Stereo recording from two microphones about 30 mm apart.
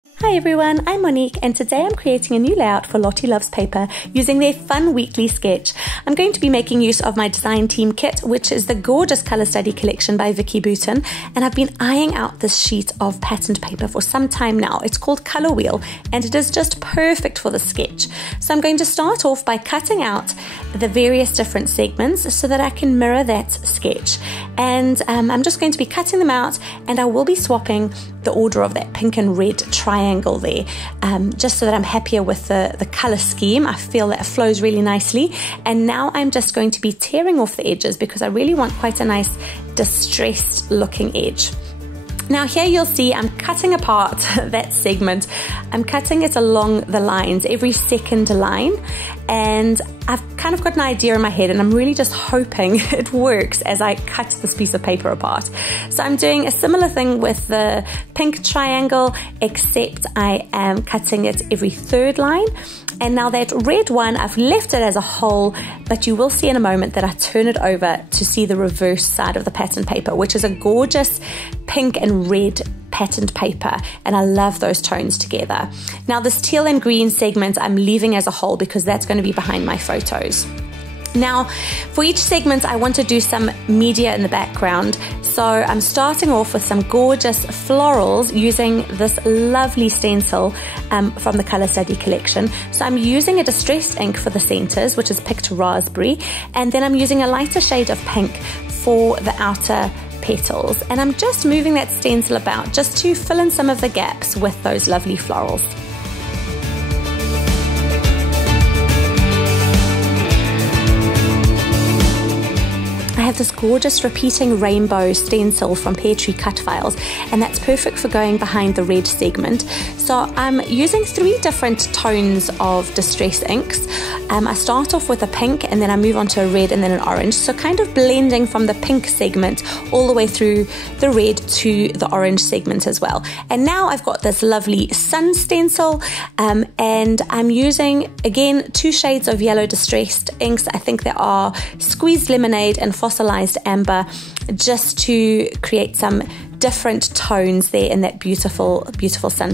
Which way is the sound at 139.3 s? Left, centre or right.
Right.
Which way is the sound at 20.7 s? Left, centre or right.
Right.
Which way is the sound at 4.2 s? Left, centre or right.
Right.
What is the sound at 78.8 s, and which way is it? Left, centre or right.
A woman's voice, right.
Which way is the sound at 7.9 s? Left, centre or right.
Right.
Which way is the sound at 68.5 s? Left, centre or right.
Right.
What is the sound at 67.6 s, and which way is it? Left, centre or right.
Speech, right.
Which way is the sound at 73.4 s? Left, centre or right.
Right.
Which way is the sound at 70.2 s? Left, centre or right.
Right.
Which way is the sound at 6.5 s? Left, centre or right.
Right.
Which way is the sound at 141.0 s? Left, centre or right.
Right.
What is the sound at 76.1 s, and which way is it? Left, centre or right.
A woman's voice, right.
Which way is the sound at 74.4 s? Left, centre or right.
Right.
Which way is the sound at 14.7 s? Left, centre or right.
Right.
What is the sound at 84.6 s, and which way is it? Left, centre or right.
Speech, right.